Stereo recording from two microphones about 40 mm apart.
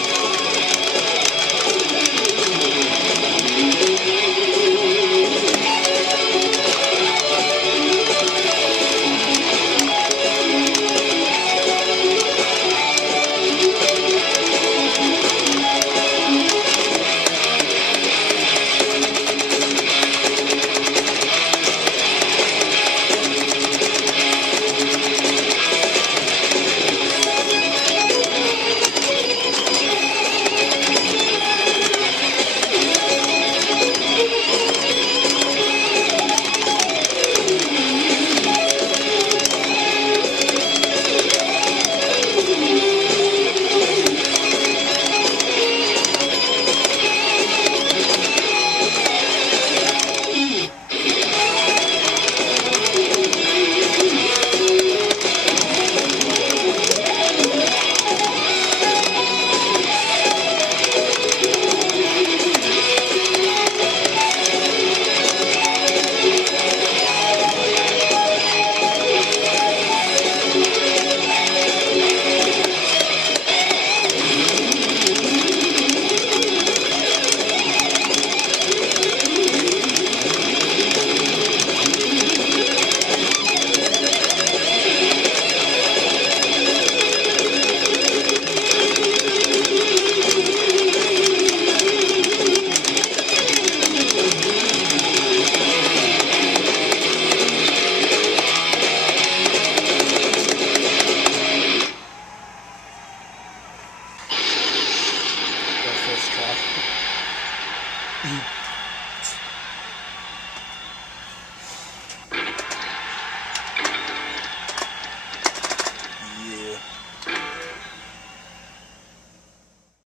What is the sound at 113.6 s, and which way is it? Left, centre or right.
Printer, centre.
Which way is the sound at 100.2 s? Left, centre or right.
Centre.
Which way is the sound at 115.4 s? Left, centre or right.
Centre.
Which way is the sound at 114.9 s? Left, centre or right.
Left.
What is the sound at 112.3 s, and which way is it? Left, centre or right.
Music, centre.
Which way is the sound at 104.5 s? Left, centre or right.
Centre.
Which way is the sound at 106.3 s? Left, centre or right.
Left.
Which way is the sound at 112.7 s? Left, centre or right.
Centre.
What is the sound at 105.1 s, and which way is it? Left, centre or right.
Vehicle, left.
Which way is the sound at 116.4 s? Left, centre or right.
Centre.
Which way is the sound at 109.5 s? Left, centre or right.
Left.